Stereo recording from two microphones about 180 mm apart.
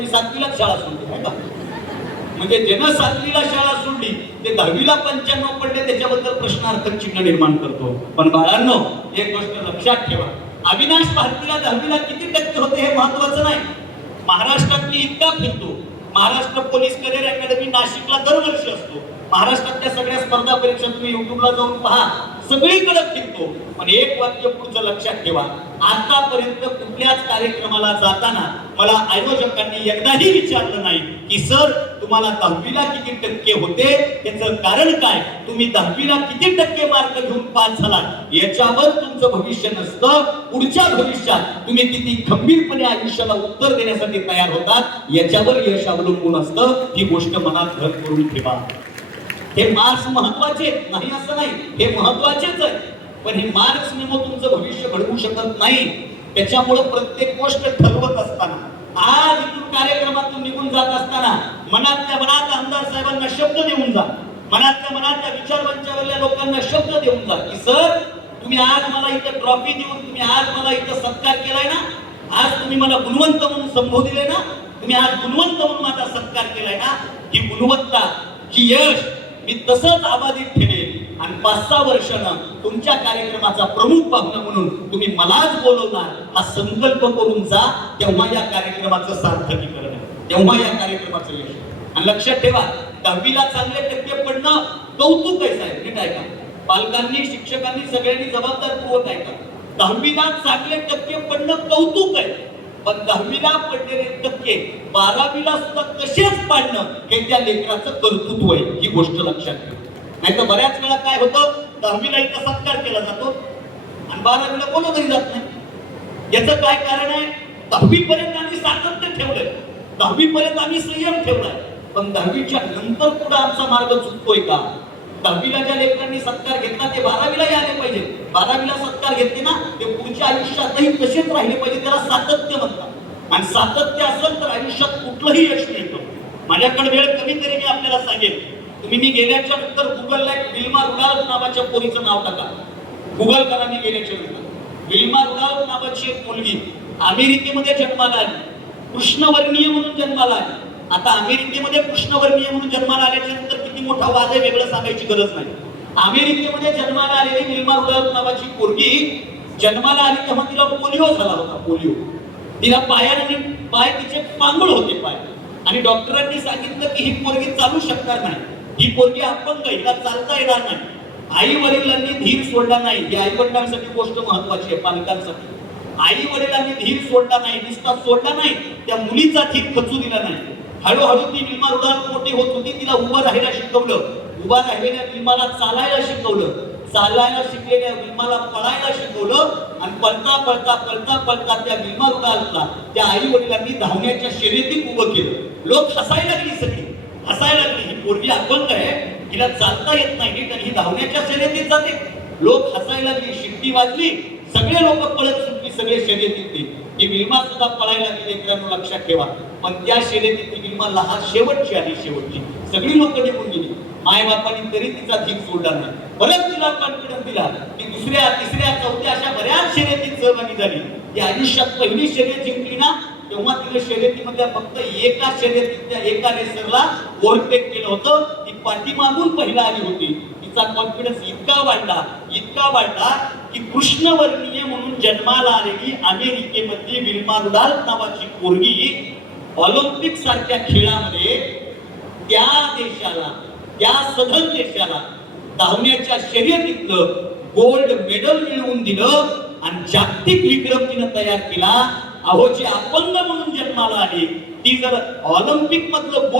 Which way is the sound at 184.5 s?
45° left (ahead or behind).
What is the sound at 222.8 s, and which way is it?
Speech, 45° left (ahead or behind).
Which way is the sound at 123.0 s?
45° left (ahead or behind).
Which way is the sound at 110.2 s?
45° left (ahead or behind).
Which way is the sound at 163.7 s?
45° left (ahead or behind).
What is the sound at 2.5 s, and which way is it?
A man's voice, 45° left (ahead or behind).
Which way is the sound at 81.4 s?
45° left (ahead or behind).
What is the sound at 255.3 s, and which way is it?
A man's voice, 45° left (ahead or behind).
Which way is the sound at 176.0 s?
45° left (ahead or behind).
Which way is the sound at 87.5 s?
45° left (ahead or behind).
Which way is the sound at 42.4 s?
45° left (ahead or behind).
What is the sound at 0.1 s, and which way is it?
A man's voice, 45° left (ahead or behind).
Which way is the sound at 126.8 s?
45° left (ahead or behind).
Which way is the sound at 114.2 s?
45° left (ahead or behind).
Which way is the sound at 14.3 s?
45° left (ahead or behind).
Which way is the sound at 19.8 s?
45° left (ahead or behind).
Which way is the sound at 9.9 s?
45° left (ahead or behind).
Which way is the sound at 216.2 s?
45° left (ahead or behind).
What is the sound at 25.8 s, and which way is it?
A man's voice, 45° left (ahead or behind).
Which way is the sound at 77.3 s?
45° left (ahead or behind).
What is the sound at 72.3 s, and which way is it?
A man's voice, 45° left (ahead or behind).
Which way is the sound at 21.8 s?
45° left (ahead or behind).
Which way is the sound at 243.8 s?
45° left (ahead or behind).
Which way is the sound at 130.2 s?
45° left (ahead or behind).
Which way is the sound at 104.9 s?
45° left (ahead or behind).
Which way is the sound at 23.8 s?
45° left (ahead or behind).